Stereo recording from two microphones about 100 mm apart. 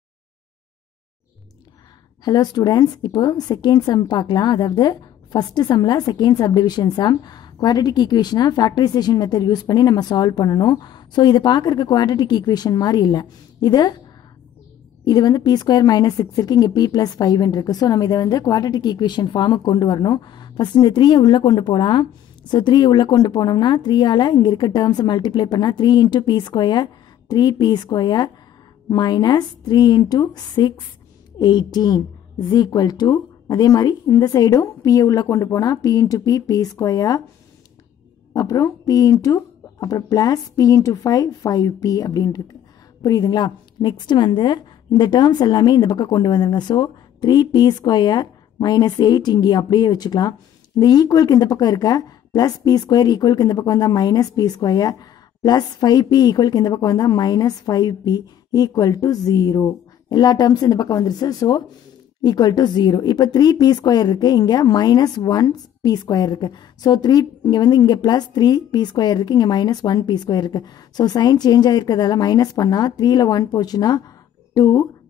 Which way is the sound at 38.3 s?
35° left (ahead or behind).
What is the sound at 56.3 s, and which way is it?
A woman's voice, 45° left (ahead or behind).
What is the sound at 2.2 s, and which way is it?
A woman's voice, 40° left (ahead or behind).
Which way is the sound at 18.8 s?
45° left (ahead or behind).